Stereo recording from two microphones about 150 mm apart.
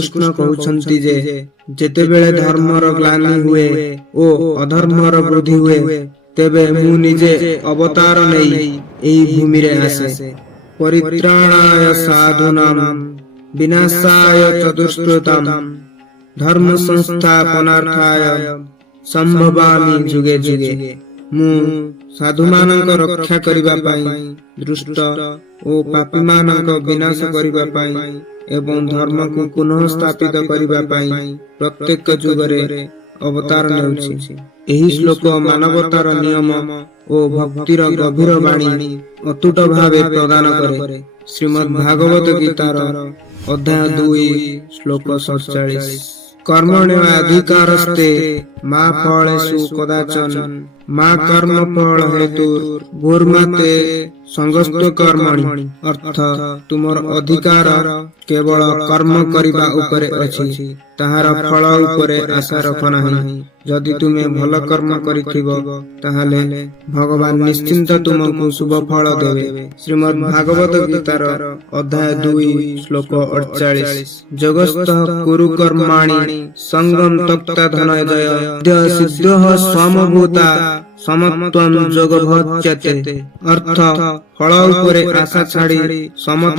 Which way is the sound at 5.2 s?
30° left (ahead or behind).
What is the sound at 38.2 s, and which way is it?
A man's voice, 40° left (ahead or behind).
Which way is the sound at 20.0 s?
30° left (ahead or behind).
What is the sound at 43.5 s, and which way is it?
A man's voice, 30° left (ahead or behind).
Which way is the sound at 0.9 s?
25° left (ahead or behind).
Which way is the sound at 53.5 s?
30° left (ahead or behind).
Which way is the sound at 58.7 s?
35° left (ahead or behind).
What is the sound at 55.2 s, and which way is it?
Music, 35° left (ahead or behind).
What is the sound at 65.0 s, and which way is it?
Mantra, 25° left (ahead or behind).